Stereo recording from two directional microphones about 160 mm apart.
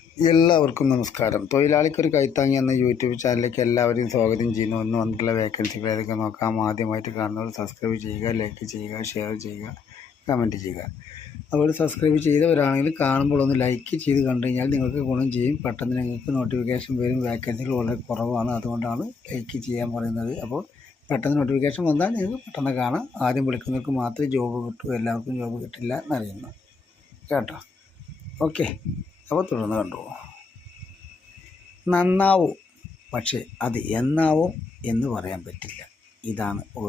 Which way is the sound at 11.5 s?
10° left (ahead or behind).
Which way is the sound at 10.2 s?
20° left (ahead or behind).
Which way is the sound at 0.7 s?
15° left (ahead or behind).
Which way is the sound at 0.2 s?
30° left (ahead or behind).